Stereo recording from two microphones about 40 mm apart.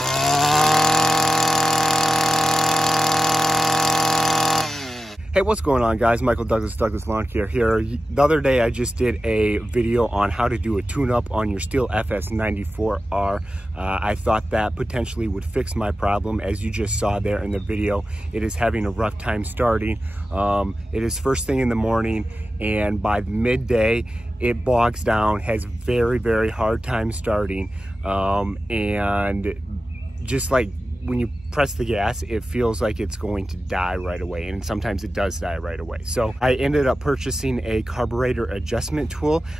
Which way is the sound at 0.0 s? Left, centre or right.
Centre.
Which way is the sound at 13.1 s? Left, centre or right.
Right.